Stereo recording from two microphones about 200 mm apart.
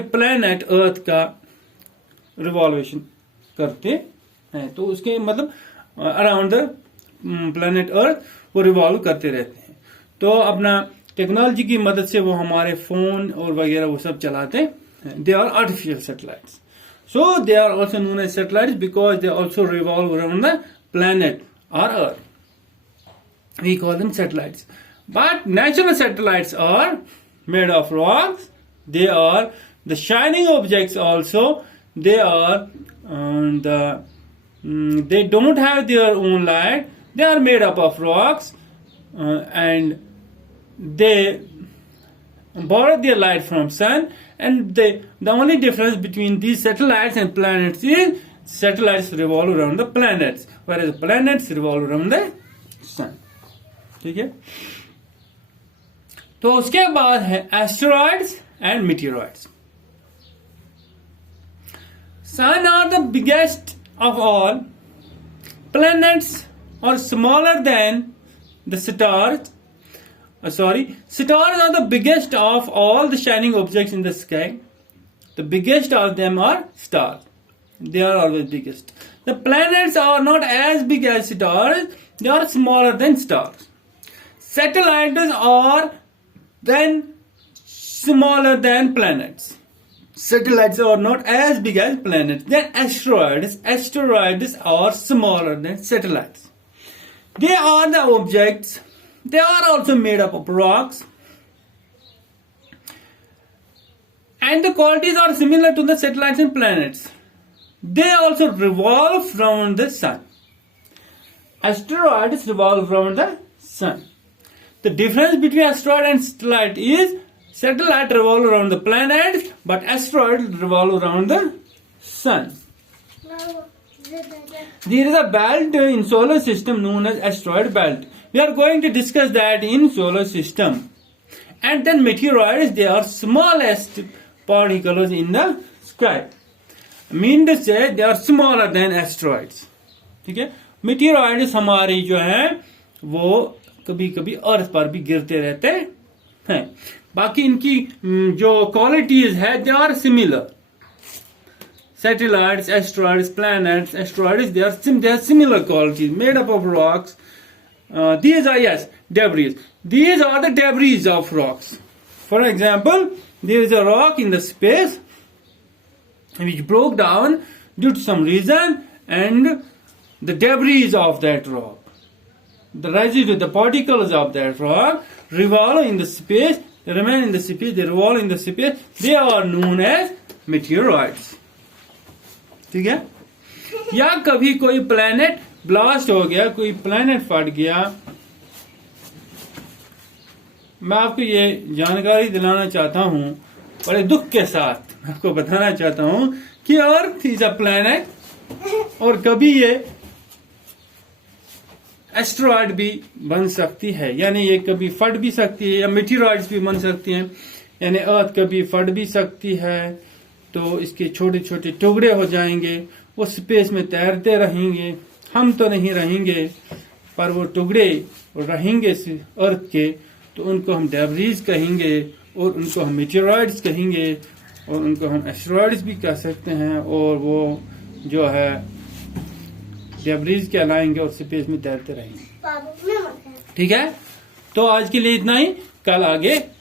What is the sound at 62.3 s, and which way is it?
Speech, 45° right (ahead or behind).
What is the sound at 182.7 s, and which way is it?
Speech, 45° right (ahead or behind).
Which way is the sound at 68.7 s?
45° right (ahead or behind).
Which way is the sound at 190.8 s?
35° right (ahead or behind).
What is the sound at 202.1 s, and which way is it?
Speech, 55° right (ahead or behind).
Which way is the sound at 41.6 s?
45° right (ahead or behind).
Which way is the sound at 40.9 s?
40° right (ahead or behind).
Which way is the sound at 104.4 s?
40° right (ahead or behind).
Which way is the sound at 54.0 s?
35° right (ahead or behind).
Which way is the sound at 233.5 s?
45° right (ahead or behind).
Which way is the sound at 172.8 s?
35° right (ahead or behind).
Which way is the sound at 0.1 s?
45° right (ahead or behind).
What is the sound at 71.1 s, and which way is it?
Speech, 45° right (ahead or behind).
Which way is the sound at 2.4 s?
40° right (ahead or behind).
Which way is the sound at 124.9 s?
30° right (ahead or behind).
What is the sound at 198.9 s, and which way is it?
Speech, 40° right (ahead or behind).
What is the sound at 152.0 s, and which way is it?
Speech, 60° right (ahead or behind).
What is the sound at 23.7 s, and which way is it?
Speech, 45° right (ahead or behind).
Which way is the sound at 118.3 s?
40° right (ahead or behind).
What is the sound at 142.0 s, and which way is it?
Speech, 35° right (ahead or behind).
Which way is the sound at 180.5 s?
55° right (ahead or behind).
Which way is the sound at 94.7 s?
40° right (ahead or behind).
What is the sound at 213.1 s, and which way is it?
Speech, 40° right (ahead or behind).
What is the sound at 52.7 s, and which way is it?
Cat, 30° right (ahead or behind).